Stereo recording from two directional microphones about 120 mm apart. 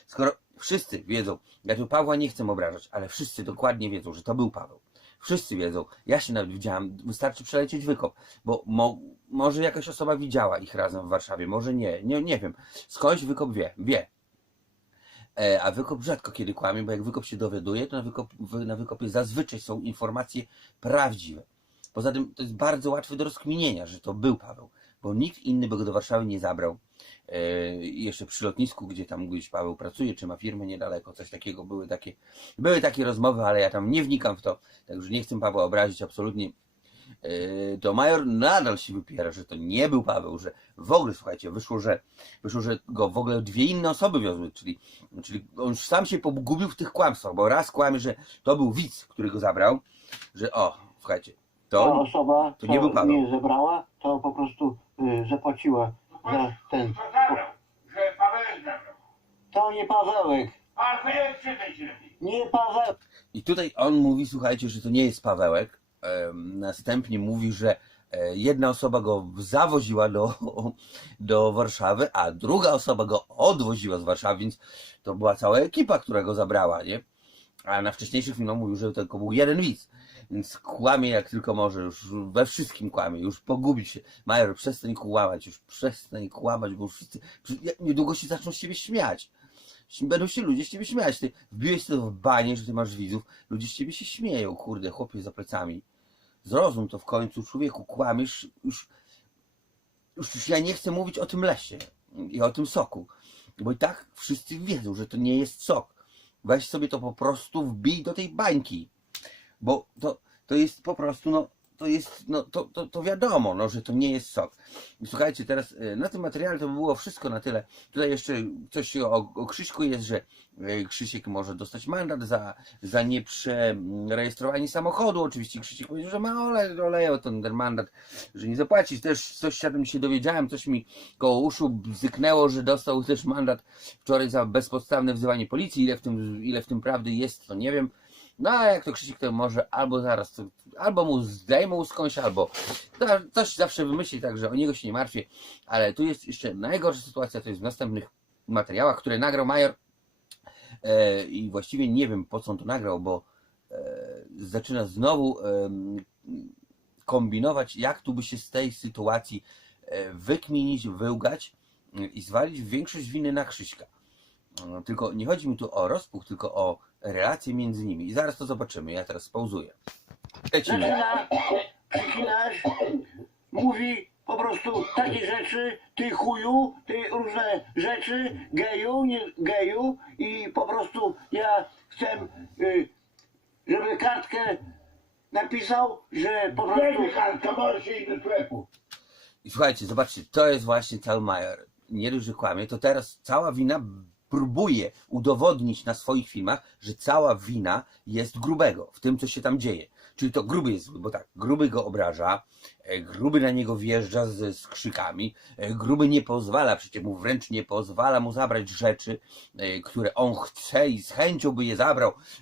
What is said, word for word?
Skoro wszyscy wiedzą, ja tu Pawła nie chcę obrażać, ale wszyscy dokładnie wiedzą, że to był Paweł. Wszyscy wiedzą, ja się nawet widziałam, wystarczy przelecieć wykop, bo mo, może jakaś osoba widziała ich razem w Warszawie, może nie, nie, nie wiem. Skądś wykop wie, wie. E, a wykop rzadko kiedy kłamie, bo jak wykop się dowiaduje, to na, wykop, na wykopie zazwyczaj są informacje prawdziwe. Poza tym to jest bardzo łatwe do rozkminienia, że to był Paweł, bo nikt inny by go do Warszawy nie zabrał. E, jeszcze przy lotnisku, gdzie tam gdzieś Paweł pracuje, czy ma firmę niedaleko, coś takiego, były takie, były takie rozmowy, ale ja tam nie wnikam w to, także nie chcę Pawła obrazić absolutnie. E, to major nadal się wypiera, że to nie był Paweł, że w ogóle, słuchajcie, wyszło, że wyszło, że go w ogóle dwie inne osoby wiozły, czyli, czyli on sam się pogubił w tych kłamstwach, bo raz kłamie, że to był widz, który go zabrał, że o, słuchajcie, to, ta osoba, to nie był Paweł. Nie zebrała, to po prostu y, zapłaciła za ten. Że Paweł. To nie Pawełek. Nie Paweł. I tutaj on mówi, słuchajcie, że to nie jest Pawełek. E, następnie mówi, że e, jedna osoba go zawoziła do, do Warszawy, a druga osoba go odwoziła z Warszawy, więc to była cała ekipa, która go zabrała, nie? A na wcześniejszych filmach mówił, że to tylko był jeden widz. Więc kłamie jak tylko może, już we wszystkim kłamie, już pogubić się. Major, przestań kłamać, już przestań kłamać, bo wszyscy niedługo się zaczną z ciebie śmiać. Będą się ludzie z ciebie śmiać. Ty wbiłeś to w banie, że ty masz widzów, ludzie z ciebie się śmieją, kurde, chłopie za plecami. Zrozum to w końcu, człowieku, kłamiesz, już, już, już ja nie chcę mówić o tym lesie i o tym soku, bo i tak wszyscy wiedzą, że to nie jest sok. Weź sobie to po prostu wbij do tej bańki. Bo to, to jest po prostu, no, to jest, no, to, to, to wiadomo, no, że to nie jest sok. I słuchajcie, teraz na tym materiale to by było wszystko na tyle. Tutaj jeszcze coś o, o Krzyśku jest, że Krzysiek może dostać mandat za, za nieprzerejestrowanie samochodu. Oczywiście Krzysiek powiedział, że ma ole, oleję ten, ten mandat, że nie zapłacić. Też coś się, się dowiedziałem, coś mi koło uszu bzyknęło, że dostał też mandat wczoraj za bezpodstawne wzywanie policji. Ile w tym, ile w tym prawdy jest, to nie wiem. No a jak to Krzysiek, to może albo zaraz, to, albo mu zdejmą skądś, albo coś zawsze wymyśli, także o niego się nie martwię. Ale tu jest jeszcze najgorsza sytuacja, to jest w następnych materiałach, które nagrał major. E, I właściwie nie wiem, po co on to nagrał, bo e, zaczyna znowu e, kombinować, jak tu by się z tej sytuacji e, wykminić, wyłgać e, i zwalić większość winy na Krzyśka. E, tylko nie chodzi mi tu o rozpuch, tylko o relacje między nimi. I zaraz to zobaczymy. Ja teraz pauzuję. Lecimy. Zaczynasz, mówi po prostu takie rzeczy, ty chuju, ty różne rzeczy, geju, nie geju i po prostu ja chcę, żeby kartkę napisał, że po prostu... I słuchajcie, zobaczcie, to jest właśnie cały major. Nie dość, że kłamie, to teraz cała wina próbuje udowodnić na swoich filmach, że cała wina jest Grubego w tym, co się tam dzieje. Czyli to Gruby jest zły, bo tak, Gruby go obraża, Gruby na niego wjeżdża z, z krzykami, Gruby nie pozwala, przecież mu wręcz nie pozwala mu zabrać rzeczy, które on chce i z chęcią by je zabrał,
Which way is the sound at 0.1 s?
25° right (ahead or behind).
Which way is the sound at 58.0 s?
45° left (ahead or behind).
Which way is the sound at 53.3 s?
45° left (ahead or behind).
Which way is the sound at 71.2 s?
45° right (ahead or behind).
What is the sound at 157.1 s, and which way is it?
Speech, 40° right (ahead or behind).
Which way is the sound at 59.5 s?
45° left (ahead or behind).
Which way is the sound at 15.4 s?
40° right (ahead or behind).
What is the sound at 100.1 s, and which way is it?
Speech, 40° right (ahead or behind).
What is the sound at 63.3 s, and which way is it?
Speech, 30° right (ahead or behind).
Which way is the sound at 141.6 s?
30° right (ahead or behind).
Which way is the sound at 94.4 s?
40° right (ahead or behind).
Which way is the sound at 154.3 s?
35° right (ahead or behind).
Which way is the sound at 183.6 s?
45° left (ahead or behind).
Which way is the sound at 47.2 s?
35° right (ahead or behind).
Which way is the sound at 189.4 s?
30° right (ahead or behind).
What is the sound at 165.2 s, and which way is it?
Speech, 40° right (ahead or behind).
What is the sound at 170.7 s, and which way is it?
A man's voice, 40° left (ahead or behind).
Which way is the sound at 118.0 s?
35° right (ahead or behind).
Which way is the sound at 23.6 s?
40° right (ahead or behind).